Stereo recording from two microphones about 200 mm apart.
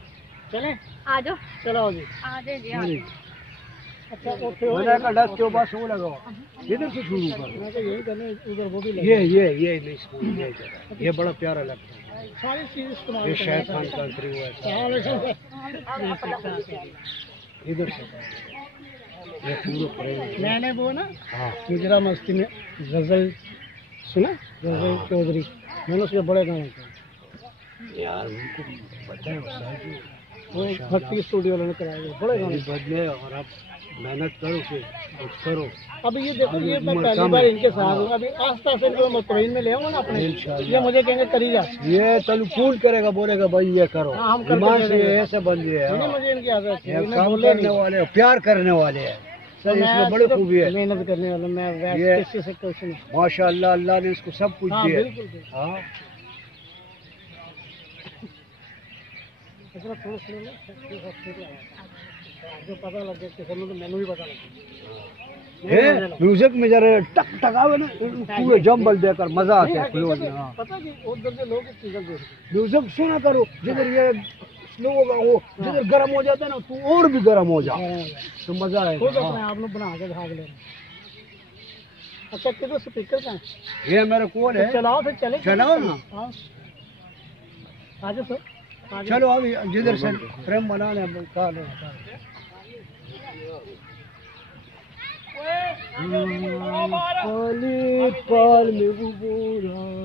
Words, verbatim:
चले आ जाओ चलो जी आ जाए जी आ अच्छा ओके हो जाएगा दस के पास हो लगाओ इधर से शुरू कर मैं तो यही करने उधर वो भी ये ये ये नहीं ये ये बड़ा प्यारा लगता है सारी चीज इस्तेमाल ये शायद खान कंट्री हुआ है इधर से ये पूरा प्रेम मैंने वो ना गुजरा मस्ती में गजल सुना गजल चौधरी मैंने उसके बड़े गाने किए यार उनको बताया वो भक्ति स्टूडियो वालों ने कराया बड़े गाने बदले और आप मेहनत करो फिर कुछ करो। अब ये देखो ये मैं पहली बार इनके साथ हूँ अभी आस्ता से इनको मुतमईन में ले आऊंगा ना अपने ये मुझे कहेंगे करिए ये चलो कूल करेगा बोलेगा भाई ये करो हम ऐसे बन गए मुझे इनकी आदत है काम करने वाले प्यार करने वाले हैं सर इसमें बड़ी खूबी है मेहनत करने वाला मैं किसी से कुछ नहीं माशाअल्लाह अल्लाह ने इसको सब कुछ दिया हाँ जो पता लग गया किसी को तो मैंने भी पता लग म्यूजिक में जरा टक टकावे ना पूरे जंबल देकर मजा आता है पता है उधर के लोग म्यूजिक सुना करो जिधर ये स्लो होगा वो जिधर गर्म हो जाता है ना तू और भी गर्म हो जा तो मजा आएगा खुद अपने आप लोग बना के भाग ले अच्छा किधर स्पीकर का ये मेरा कॉल है चलाओ फिर चले चलाओ ना आ जाओ सर चलो अभी जिधर से फ्रेम बनाने का पाली पाल में वो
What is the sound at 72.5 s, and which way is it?
A man's voice, 35° right (ahead or behind).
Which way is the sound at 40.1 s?
35° right (ahead or behind).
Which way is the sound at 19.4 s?
45° left (ahead or behind).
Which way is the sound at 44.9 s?
25° right (ahead or behind).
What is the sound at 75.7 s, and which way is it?
A man's voice, 35° right (ahead or behind).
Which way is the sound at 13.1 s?
35° left (ahead or behind).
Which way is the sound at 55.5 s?
40° right (ahead or behind).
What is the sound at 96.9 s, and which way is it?
Speech, 10° right (ahead or behind).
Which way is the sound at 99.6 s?
45° left (ahead or behind).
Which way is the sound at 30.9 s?
20° left (ahead or behind).